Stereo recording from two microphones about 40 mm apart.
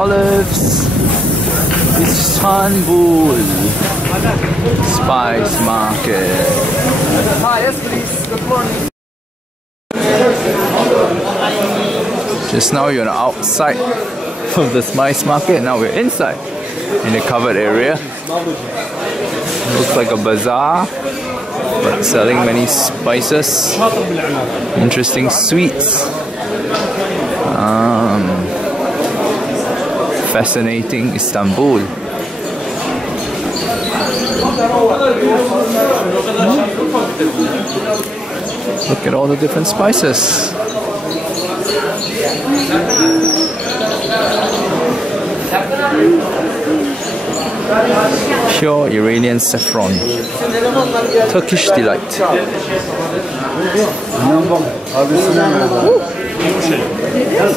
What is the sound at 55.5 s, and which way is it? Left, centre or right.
Speech, right.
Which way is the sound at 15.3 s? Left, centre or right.
Centre.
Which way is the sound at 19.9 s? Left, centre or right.
Centre.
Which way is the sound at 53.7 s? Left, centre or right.
Centre.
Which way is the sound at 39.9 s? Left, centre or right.
Centre.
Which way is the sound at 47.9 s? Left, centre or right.
Centre.